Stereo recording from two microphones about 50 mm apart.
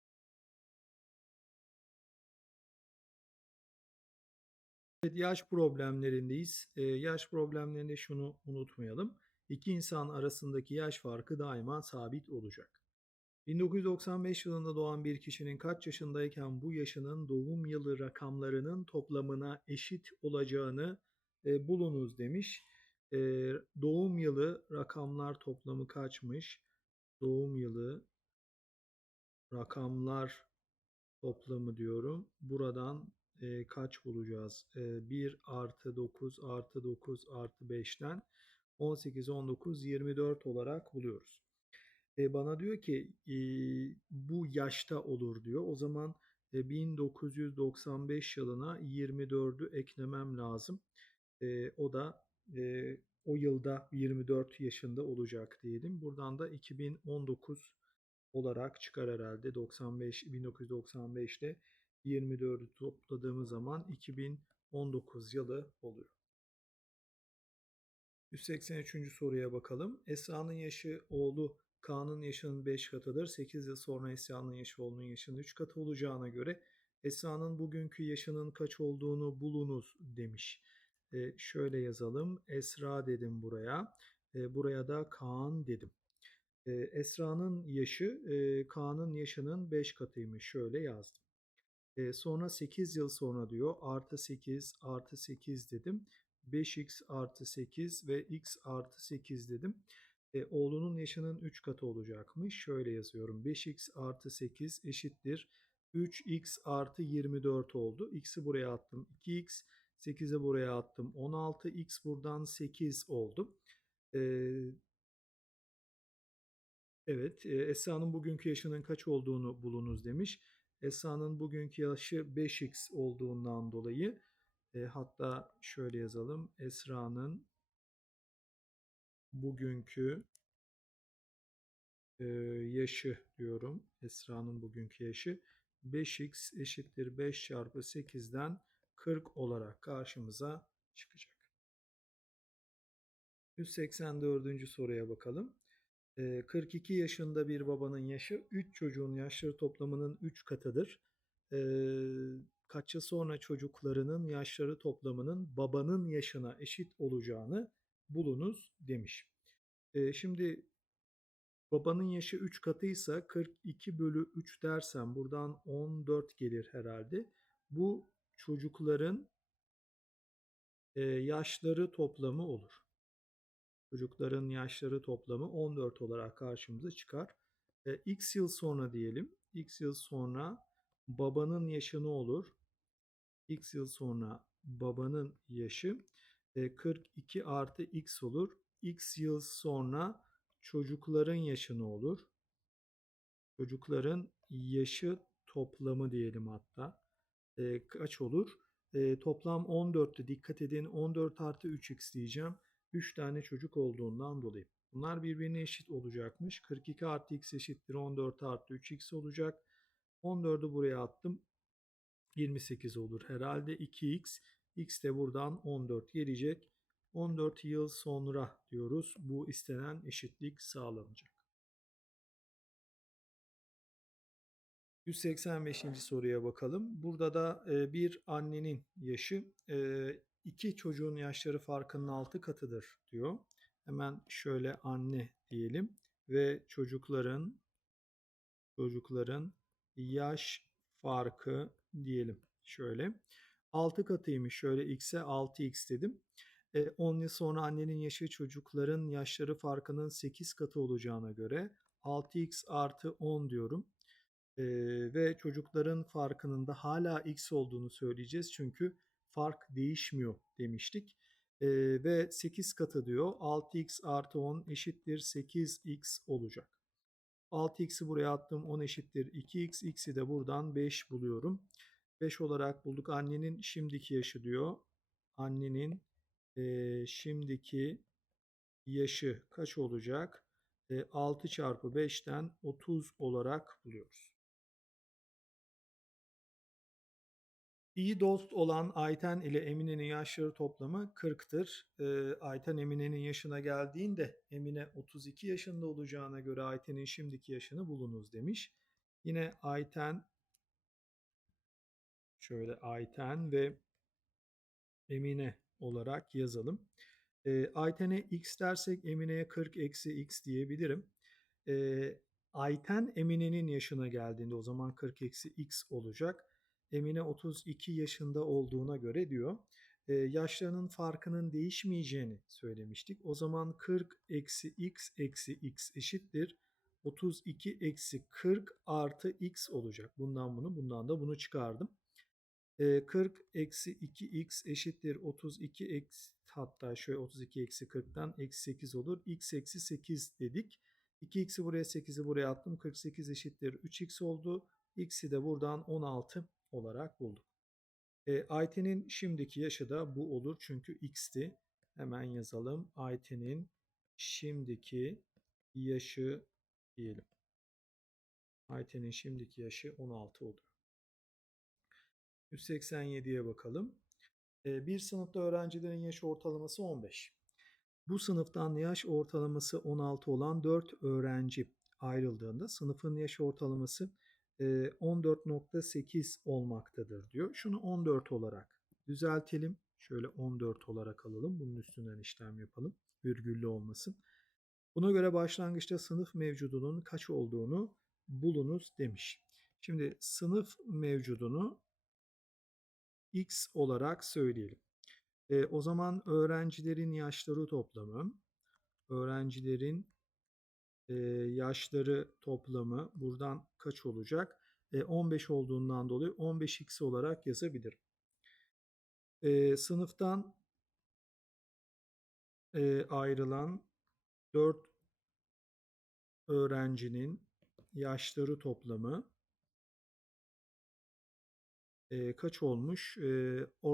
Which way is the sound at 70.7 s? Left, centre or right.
Centre.